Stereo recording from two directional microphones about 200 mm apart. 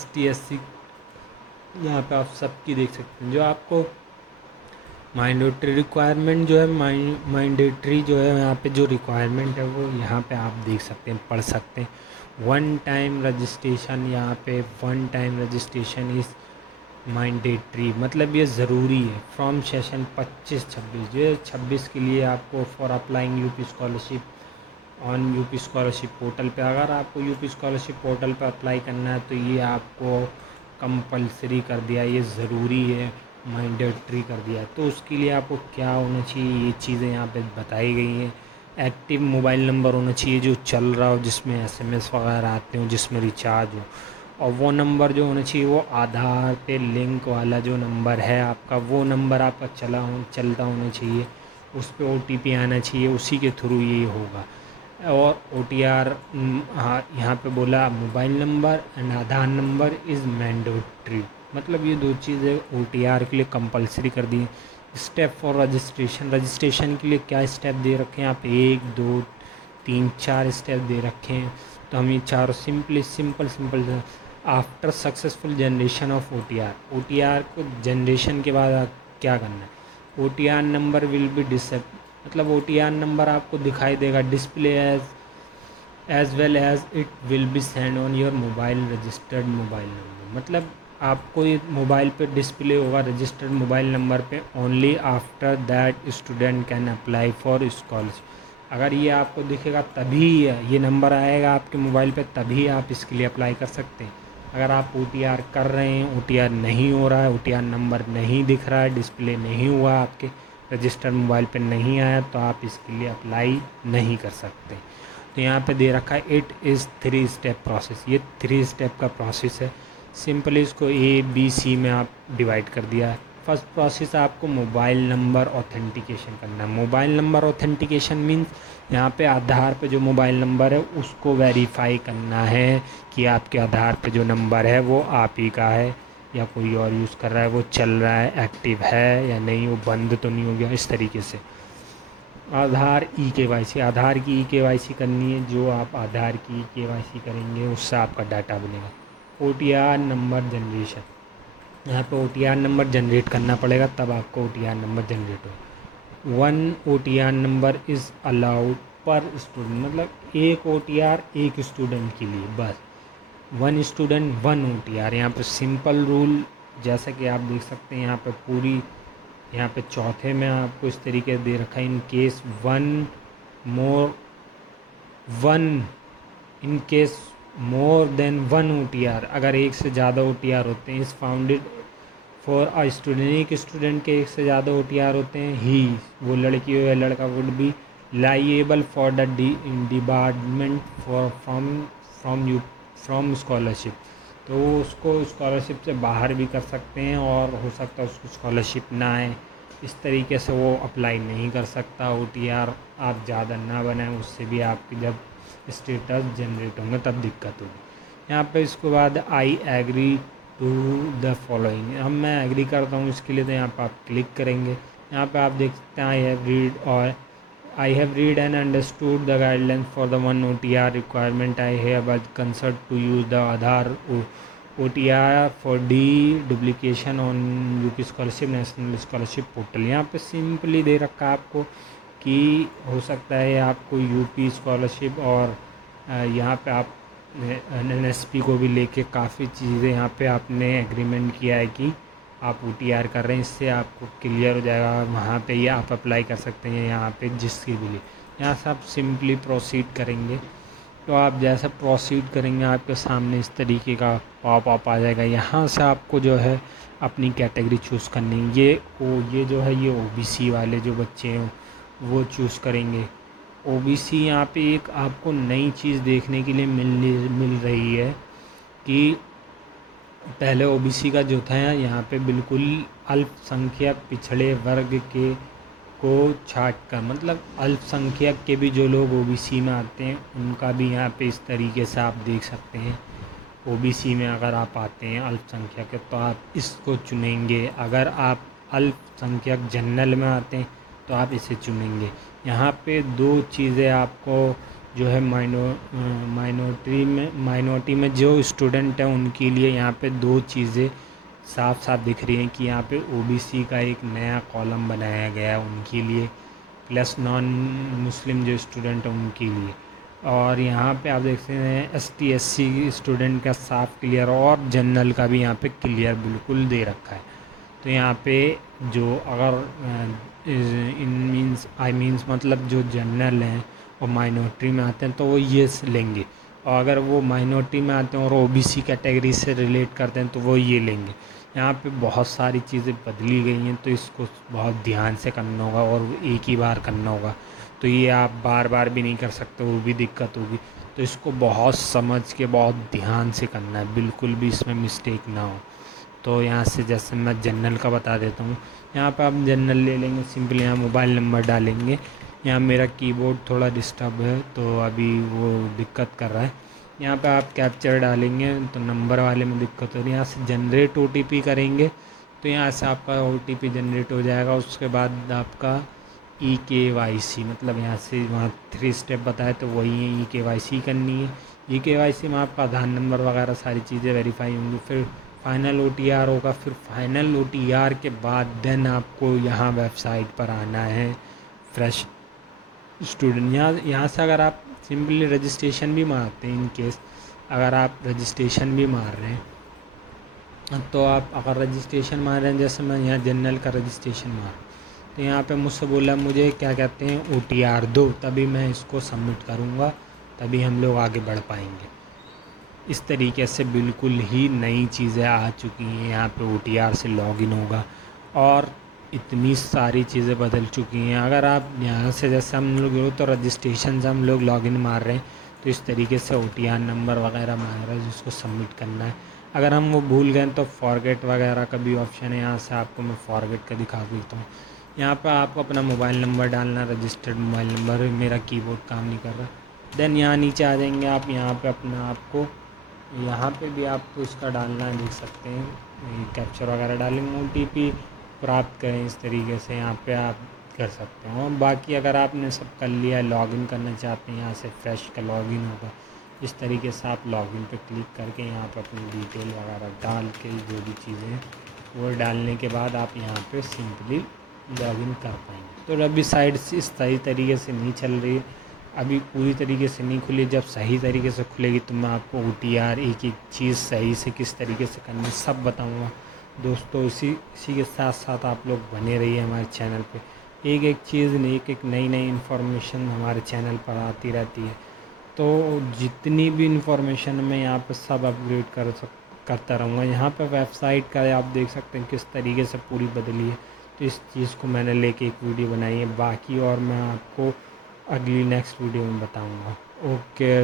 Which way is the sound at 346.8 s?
55° right (ahead or behind).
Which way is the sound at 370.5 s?
55° right (ahead or behind).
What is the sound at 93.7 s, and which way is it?
Speech, 55° right (ahead or behind).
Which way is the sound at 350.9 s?
50° right (ahead or behind).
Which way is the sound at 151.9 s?
45° right (ahead or behind).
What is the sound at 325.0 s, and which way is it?
Speech, 55° right (ahead or behind).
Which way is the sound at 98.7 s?
55° right (ahead or behind).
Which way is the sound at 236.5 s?
50° right (ahead or behind).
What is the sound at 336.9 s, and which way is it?
Speech, 60° right (ahead or behind).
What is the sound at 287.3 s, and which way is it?
Speech, 50° right (ahead or behind).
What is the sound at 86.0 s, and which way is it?
A man's voice, 55° right (ahead or behind).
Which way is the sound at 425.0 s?
55° right (ahead or behind).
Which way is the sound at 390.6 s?
50° right (ahead or behind).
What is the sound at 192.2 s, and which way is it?
Speech, 45° right (ahead or behind).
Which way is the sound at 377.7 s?
55° right (ahead or behind).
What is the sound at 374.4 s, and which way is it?
Speech, 55° right (ahead or behind).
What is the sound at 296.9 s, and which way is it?
Speech, 45° right (ahead or behind).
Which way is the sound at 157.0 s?
45° right (ahead or behind).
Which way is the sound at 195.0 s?
40° right (ahead or behind).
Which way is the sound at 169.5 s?
45° right (ahead or behind).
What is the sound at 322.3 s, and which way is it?
Speech, 55° right (ahead or behind).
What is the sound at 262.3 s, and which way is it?
Speech, 45° right (ahead or behind).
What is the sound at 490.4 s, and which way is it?
Speech, 45° right (ahead or behind).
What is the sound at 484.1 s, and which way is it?
Speech, 45° right (ahead or behind).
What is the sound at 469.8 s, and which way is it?
Speech, 55° right (ahead or behind).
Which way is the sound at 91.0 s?
55° right (ahead or behind).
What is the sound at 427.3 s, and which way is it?
Speech, 55° right (ahead or behind).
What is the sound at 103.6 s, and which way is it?
Speech, 55° right (ahead or behind).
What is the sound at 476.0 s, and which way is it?
Speech, 45° right (ahead or behind).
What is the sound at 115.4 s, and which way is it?
Speech, 55° right (ahead or behind).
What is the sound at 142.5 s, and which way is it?
Speech, 45° right (ahead or behind).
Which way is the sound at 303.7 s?
50° right (ahead or behind).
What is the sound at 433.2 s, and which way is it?
Speech, 20° right (ahead or behind).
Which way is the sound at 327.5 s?
55° right (ahead or behind).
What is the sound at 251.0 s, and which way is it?
Speech, 50° right (ahead or behind).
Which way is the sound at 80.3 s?
55° right (ahead or behind).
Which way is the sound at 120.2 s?
55° right (ahead or behind).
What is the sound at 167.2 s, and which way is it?
Speech, 50° right (ahead or behind).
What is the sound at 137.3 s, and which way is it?
Speech, 50° right (ahead or behind).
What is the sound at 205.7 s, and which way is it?
Speech, 45° right (ahead or behind).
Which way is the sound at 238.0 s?
50° right (ahead or behind).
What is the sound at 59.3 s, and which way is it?
Speech, 55° right (ahead or behind).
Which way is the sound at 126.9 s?
55° right (ahead or behind).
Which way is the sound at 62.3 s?
55° right (ahead or behind).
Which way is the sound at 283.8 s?
50° right (ahead or behind).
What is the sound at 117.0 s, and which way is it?
Speech, 55° right (ahead or behind).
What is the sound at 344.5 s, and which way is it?
Speech, 55° right (ahead or behind).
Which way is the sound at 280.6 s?
50° right (ahead or behind).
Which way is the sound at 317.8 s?
50° right (ahead or behind).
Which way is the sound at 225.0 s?
50° right (ahead or behind).